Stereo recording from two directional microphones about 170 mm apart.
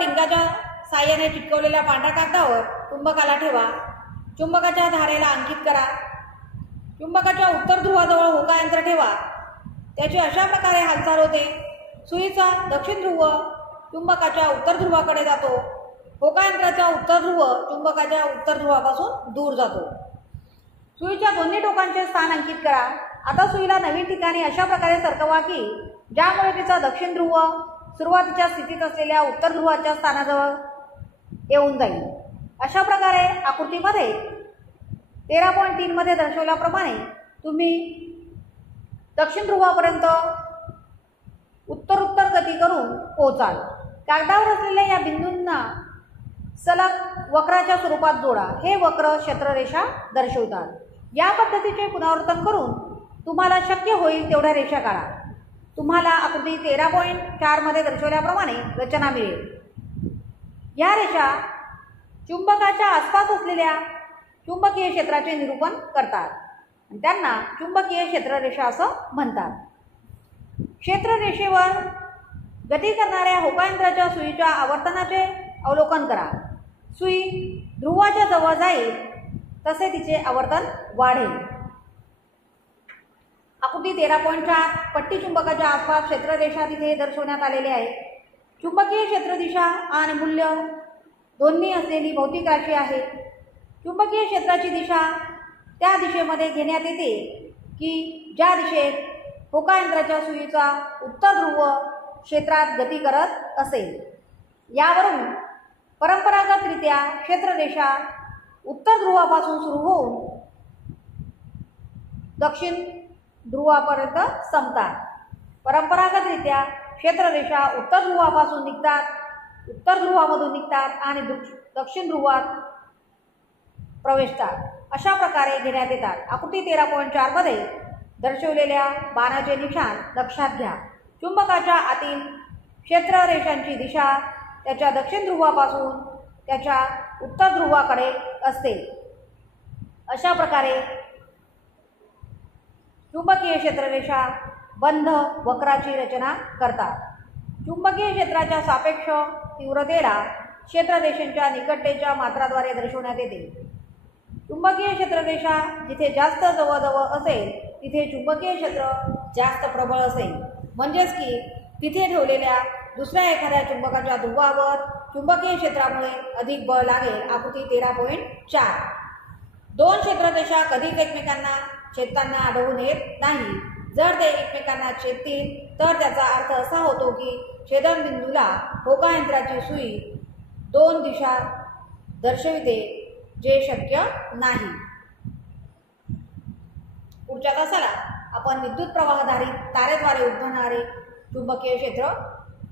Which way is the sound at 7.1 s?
35° right (ahead or behind).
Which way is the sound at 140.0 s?
15° right (ahead or behind).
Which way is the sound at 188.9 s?
40° right (ahead or behind).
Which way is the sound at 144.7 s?
15° right (ahead or behind).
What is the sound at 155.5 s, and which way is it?
A woman's voice, 15° right (ahead or behind).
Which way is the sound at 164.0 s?
35° right (ahead or behind).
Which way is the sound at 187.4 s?
40° right (ahead or behind).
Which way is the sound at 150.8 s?
15° right (ahead or behind).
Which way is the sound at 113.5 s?
20° right (ahead or behind).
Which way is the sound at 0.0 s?
30° right (ahead or behind).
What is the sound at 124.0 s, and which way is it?
A woman's voice, 15° right (ahead or behind).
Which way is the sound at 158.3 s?
20° right (ahead or behind).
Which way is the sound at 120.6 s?
15° right (ahead or behind).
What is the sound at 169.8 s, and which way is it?
A woman's voice, 35° right (ahead or behind).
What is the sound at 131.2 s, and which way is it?
A woman's voice, 15° right (ahead or behind).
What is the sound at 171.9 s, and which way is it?
A woman's voice, 35° right (ahead or behind).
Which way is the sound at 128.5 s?
15° right (ahead or behind).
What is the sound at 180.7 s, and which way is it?
A woman's voice, 35° right (ahead or behind).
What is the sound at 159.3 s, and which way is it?
A woman's voice, 35° right (ahead or behind).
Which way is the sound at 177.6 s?
35° right (ahead or behind).